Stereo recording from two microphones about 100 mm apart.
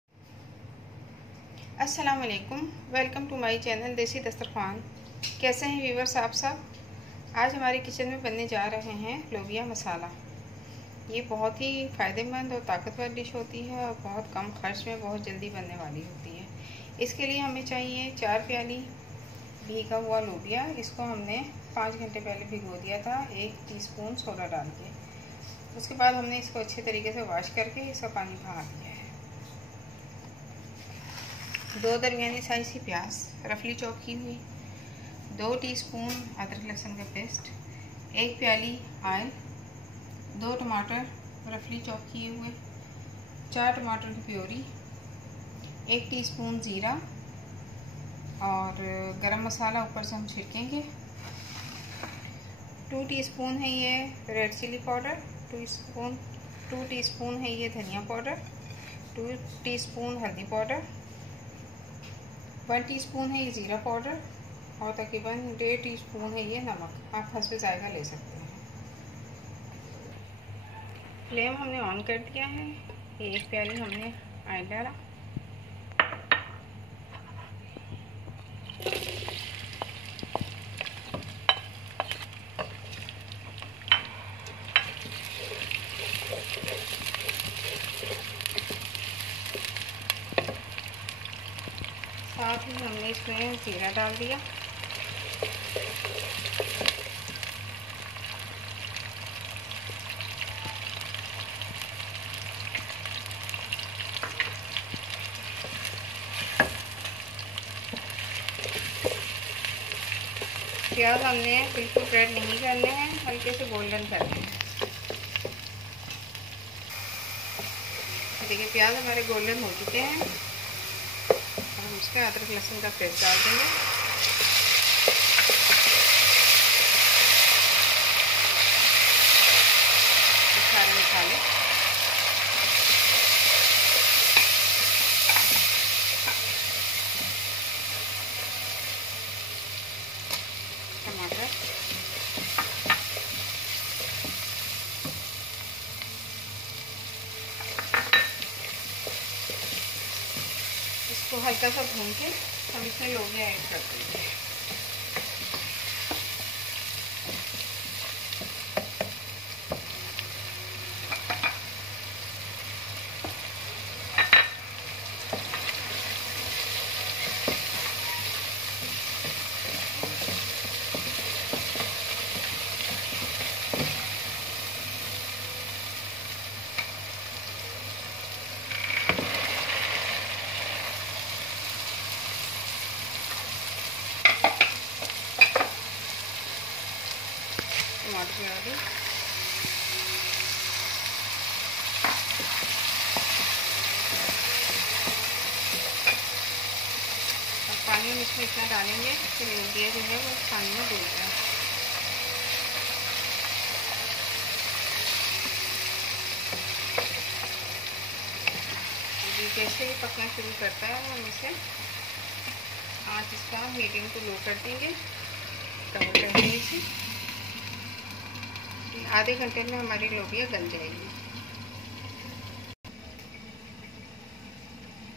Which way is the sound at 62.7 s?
35° left (ahead or behind).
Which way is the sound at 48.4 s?
40° left (ahead or behind).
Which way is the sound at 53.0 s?
20° left (ahead or behind).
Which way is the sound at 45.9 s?
40° left (ahead or behind).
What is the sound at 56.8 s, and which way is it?
A woman's voice, 10° left (ahead or behind).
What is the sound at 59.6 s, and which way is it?
A woman's voice, 15° left (ahead or behind).